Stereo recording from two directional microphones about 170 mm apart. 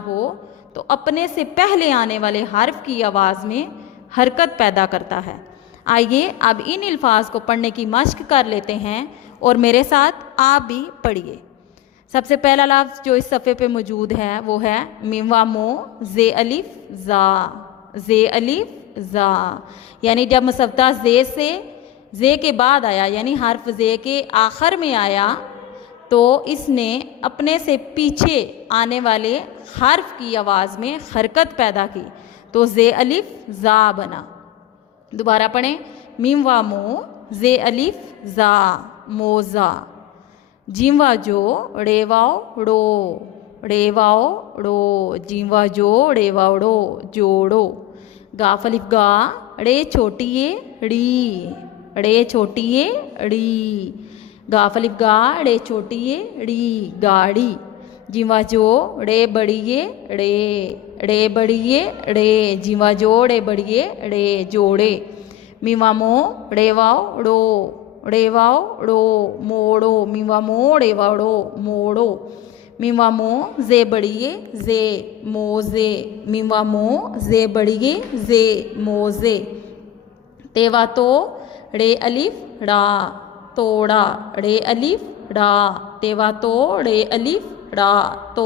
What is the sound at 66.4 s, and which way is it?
Speech, 40° left (ahead or behind).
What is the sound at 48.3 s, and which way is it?
A woman's voice, 35° left (ahead or behind).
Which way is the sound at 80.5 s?
30° left (ahead or behind).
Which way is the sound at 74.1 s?
20° left (ahead or behind).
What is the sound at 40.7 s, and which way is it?
A woman's voice, 45° left (ahead or behind).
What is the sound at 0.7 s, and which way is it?
A woman's voice, 45° left (ahead or behind).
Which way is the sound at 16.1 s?
40° left (ahead or behind).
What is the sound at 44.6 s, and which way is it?
Speech, 45° left (ahead or behind).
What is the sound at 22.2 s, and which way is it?
A woman's voice, 35° left (ahead or behind).